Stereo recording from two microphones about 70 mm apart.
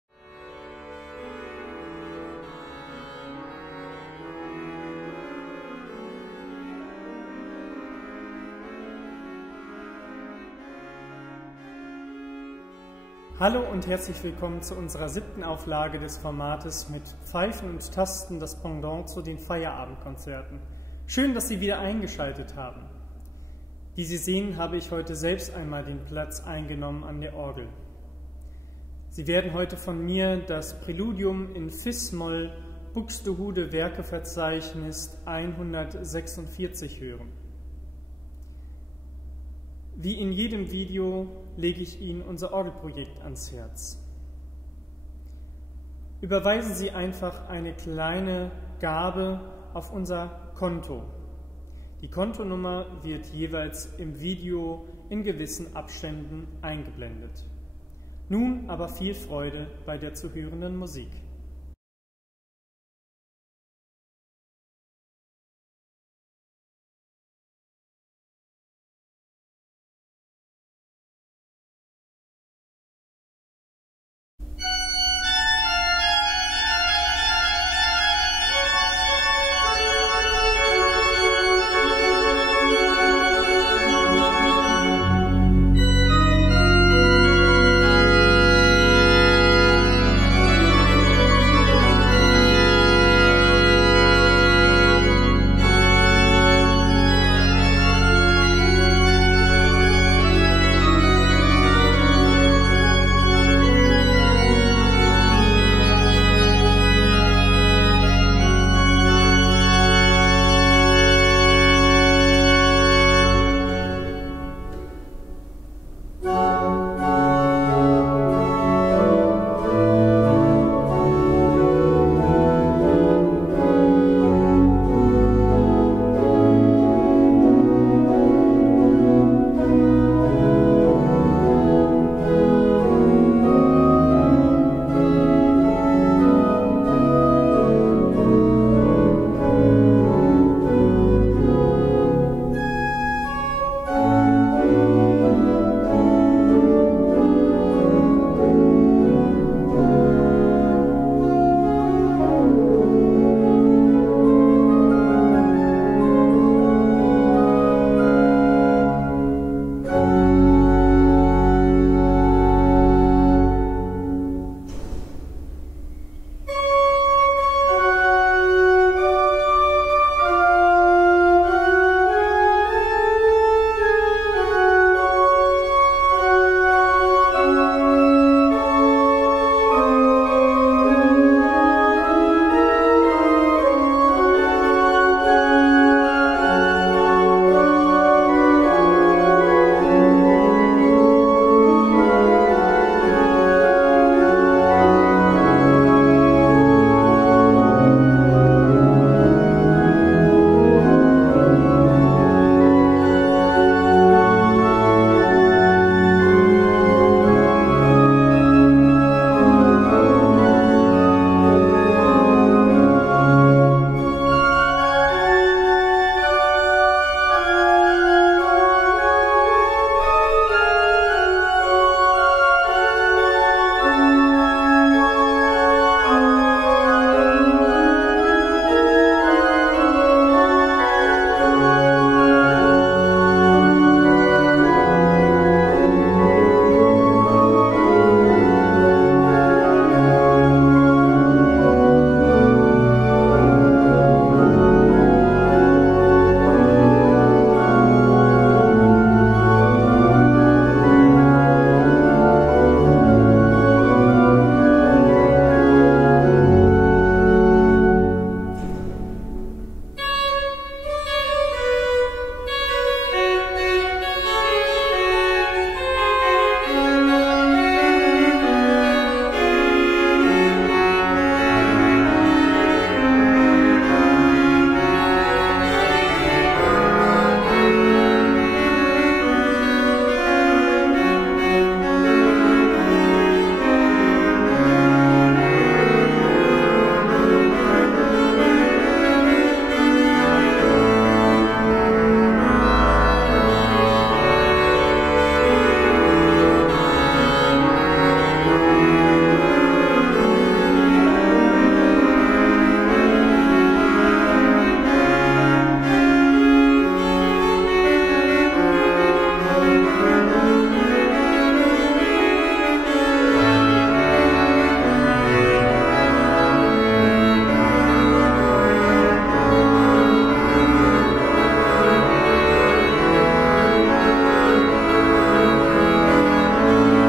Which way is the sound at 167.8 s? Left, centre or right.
Centre.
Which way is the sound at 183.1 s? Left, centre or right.
Centre.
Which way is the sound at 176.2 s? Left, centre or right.
Centre.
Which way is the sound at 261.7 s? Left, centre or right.
Centre.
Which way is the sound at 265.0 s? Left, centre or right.
Centre.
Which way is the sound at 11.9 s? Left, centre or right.
Centre.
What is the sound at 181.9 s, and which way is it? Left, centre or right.
Music, centre.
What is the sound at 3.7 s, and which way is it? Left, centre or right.
Music, centre.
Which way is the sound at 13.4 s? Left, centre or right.
Left.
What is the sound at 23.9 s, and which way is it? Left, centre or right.
A man's voice, left.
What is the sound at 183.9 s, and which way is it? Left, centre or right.
Organ, centre.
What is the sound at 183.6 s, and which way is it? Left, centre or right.
Organ, centre.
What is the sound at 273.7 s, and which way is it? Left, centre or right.
Organ, centre.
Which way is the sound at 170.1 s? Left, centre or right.
Centre.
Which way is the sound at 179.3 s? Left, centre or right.
Centre.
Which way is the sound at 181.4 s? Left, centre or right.
Centre.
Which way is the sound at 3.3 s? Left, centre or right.
Centre.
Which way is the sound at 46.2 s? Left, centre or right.
Left.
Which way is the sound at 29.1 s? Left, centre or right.
Left.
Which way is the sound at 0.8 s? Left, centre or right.
Centre.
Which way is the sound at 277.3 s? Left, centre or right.
Centre.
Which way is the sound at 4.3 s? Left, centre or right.
Centre.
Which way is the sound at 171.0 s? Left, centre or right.
Centre.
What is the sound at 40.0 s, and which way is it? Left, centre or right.
A man's voice, left.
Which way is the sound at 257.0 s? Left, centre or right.
Centre.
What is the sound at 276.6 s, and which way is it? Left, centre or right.
Music, centre.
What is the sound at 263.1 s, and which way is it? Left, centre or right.
Music, centre.